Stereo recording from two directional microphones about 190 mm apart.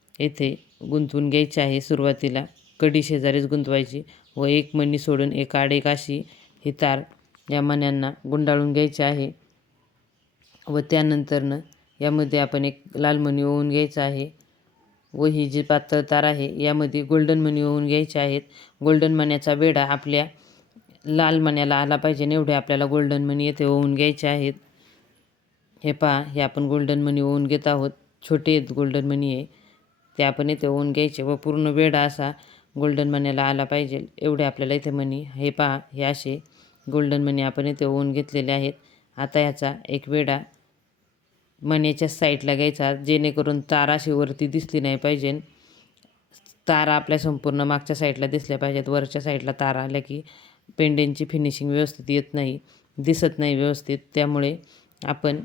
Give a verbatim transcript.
येथे गुंतवून घ्यायची आहे. सुरुवातीला कडी शेजारीच गुंतवायची व एक मणी सोडून एक आड एक अशी ही तार या मण्यांना गुंडाळून घ्यायची आहे व त्यानंतरनं यामध्ये आपण एक लाल मणी ओवून घ्यायचा आहे व ही जी पातळ तार आहे यामध्ये गोल्डन मणी ओवून घ्यायचे आहेत. गोल्डन मण्याचा वेढा आपल्या लाल मण्याला आला पाहिजे एवढे आपल्याला गोल्डन मणी येथे ओवून घ्यायचे आहेत. हे पहा, हे आपण गोल्डन मणी ओवून घेत आहोत. छोटे गोल्डन मणी आहे ते आपण इथे ओवून घ्यायचे व पूर्ण वेढा असा गोल्डन मण्याला आला पाहिजे एवढे आपल्याला इथे मणी. हे पहा, हे असे गोल्डन मणी आपण इथे ओवून घेतलेले आहेत. आता ह्याचा एक वेढा मण्याच्या साईडला घ्यायचा जेणेकरून तार अशी वरती दिसली नाही पाहिजे. तार आपल्या संपूर्ण मागच्या साईडला दिसल्या पाहिजेत. वरच्या साईडला तार आल्या की पेंडेंटची फिनिशिंग व्यवस्थित येत नाही, दिसत नाही व्यवस्थित. त्यामुळे आपण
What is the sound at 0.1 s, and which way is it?
Speech, 35° left (ahead or behind).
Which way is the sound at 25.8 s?
30° left (ahead or behind).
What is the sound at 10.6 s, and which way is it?
Speech, 20° left (ahead or behind).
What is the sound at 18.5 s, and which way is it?
Speech, 25° left (ahead or behind).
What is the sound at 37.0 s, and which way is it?
Speech, 30° left (ahead or behind).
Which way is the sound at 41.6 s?
30° left (ahead or behind).